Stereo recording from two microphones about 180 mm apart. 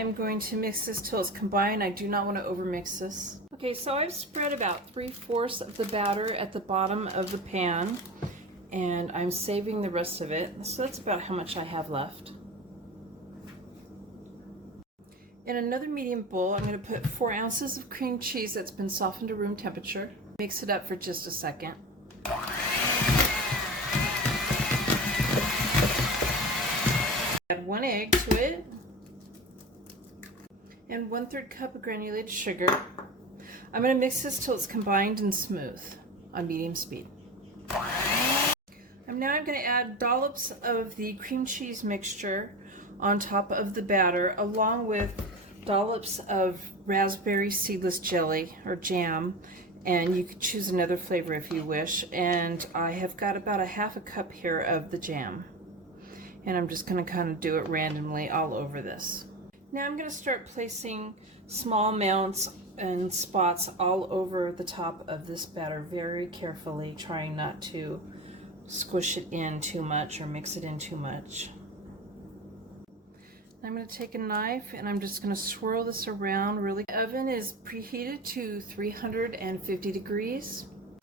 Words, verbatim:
I'm going to mix this till it's combined. I do not want to overmix this. Okay, so I've spread about three-fourths of the batter at the bottom of the pan, and I'm saving the rest of it. So that's about how much I have left. In another medium bowl, I'm going to put four ounces of cream cheese that's been softened to room temperature. Mix it up for just a second. Add one egg to it, and one third cup of granulated sugar. I'm going to mix this till it's combined and smooth on medium speed. I'm now going to add dollops of the cream cheese mixture on top of the batter, along with dollops of raspberry seedless jelly or jam, and you could choose another flavor if you wish. And I have got about a half a cup here of the jam, and I'm just going to kind of do it randomly all over this. Now I'm going to start placing small amounts and spots all over the top of this batter very carefully, trying not to squish it in too much or mix it in too much. I'm going to take a knife and I'm just going to swirl this around really. The oven is preheated to three hundred fifty degrees.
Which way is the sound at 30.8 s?
50° right (ahead or behind).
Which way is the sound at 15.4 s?
55° right (ahead or behind).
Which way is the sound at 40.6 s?
50° right (ahead or behind).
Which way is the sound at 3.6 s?
30° right (ahead or behind).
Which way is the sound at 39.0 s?
50° right (ahead or behind).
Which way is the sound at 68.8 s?
40° right (ahead or behind).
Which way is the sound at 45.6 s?
35° right (ahead or behind).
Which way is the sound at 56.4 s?
50° right (ahead or behind).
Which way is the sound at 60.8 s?
40° right (ahead or behind).